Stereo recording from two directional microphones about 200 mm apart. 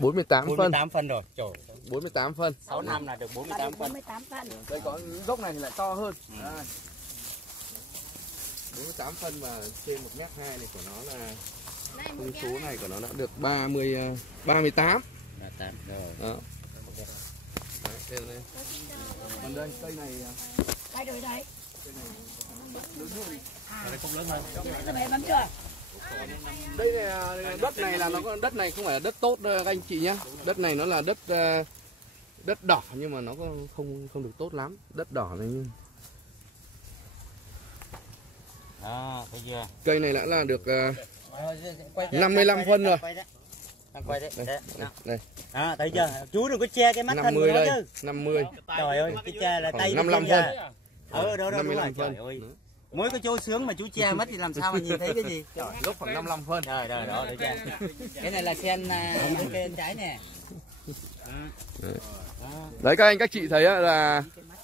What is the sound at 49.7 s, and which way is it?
A man's voice, 45° right (ahead or behind).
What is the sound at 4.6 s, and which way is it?
Speech, 20° left (ahead or behind).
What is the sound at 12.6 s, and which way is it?
Speech, 5° left (ahead or behind).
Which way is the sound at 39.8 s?
40° right (ahead or behind).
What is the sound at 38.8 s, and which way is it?
Speech, 20° left (ahead or behind).